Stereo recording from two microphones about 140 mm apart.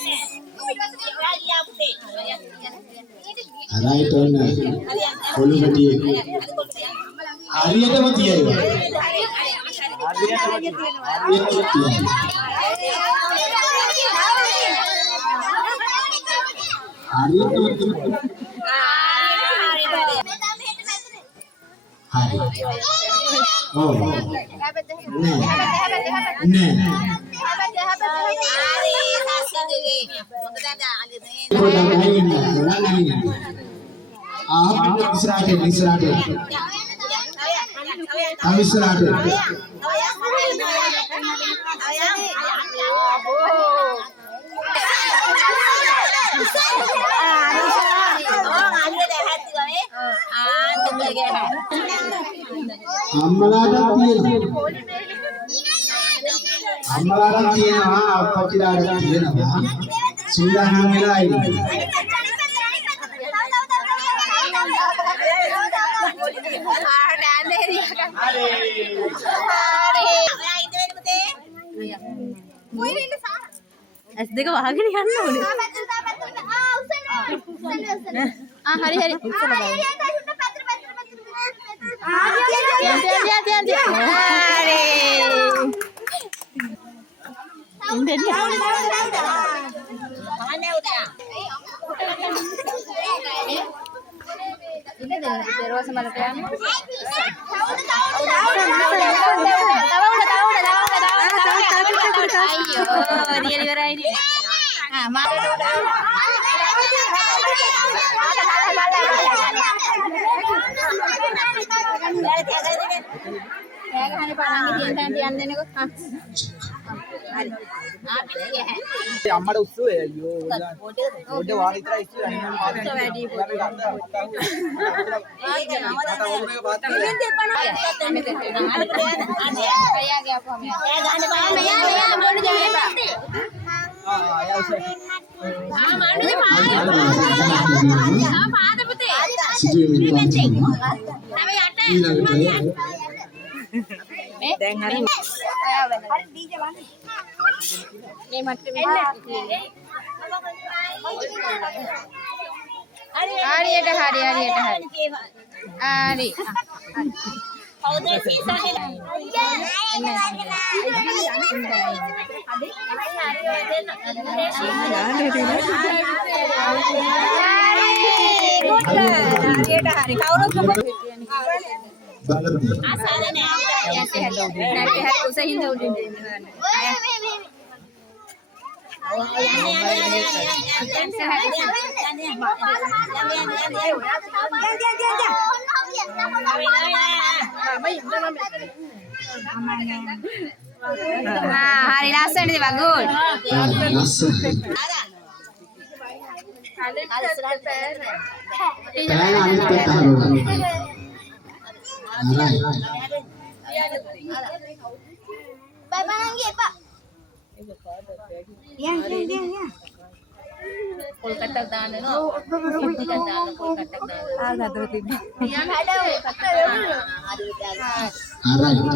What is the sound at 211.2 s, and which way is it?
Speech, 30° right (ahead or behind).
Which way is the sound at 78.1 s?
20° left (ahead or behind).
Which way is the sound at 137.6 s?
25° right (ahead or behind).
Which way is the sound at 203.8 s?
30° right (ahead or behind).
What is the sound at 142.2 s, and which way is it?
Speech, 45° left (ahead or behind).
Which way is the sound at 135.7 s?
40° left (ahead or behind).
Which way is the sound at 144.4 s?
10° right (ahead or behind).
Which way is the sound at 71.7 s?
20° right (ahead or behind).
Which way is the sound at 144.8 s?
5° left (ahead or behind).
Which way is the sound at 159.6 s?
10° left (ahead or behind).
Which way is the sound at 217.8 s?
20° left (ahead or behind).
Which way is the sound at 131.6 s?
30° left (ahead or behind).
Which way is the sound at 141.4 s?
50° left (ahead or behind).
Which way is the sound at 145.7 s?
20° right (ahead or behind).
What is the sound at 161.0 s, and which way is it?
Speech, 25° left (ahead or behind).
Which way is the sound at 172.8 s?
35° right (ahead or behind).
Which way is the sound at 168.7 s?
30° right (ahead or behind).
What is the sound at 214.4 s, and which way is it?
Speech, 30° left (ahead or behind).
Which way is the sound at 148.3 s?
10° right (ahead or behind).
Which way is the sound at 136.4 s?
35° left (ahead or behind).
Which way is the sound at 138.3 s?
35° left (ahead or behind).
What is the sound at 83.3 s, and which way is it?
A child's voice, 20° left (ahead or behind).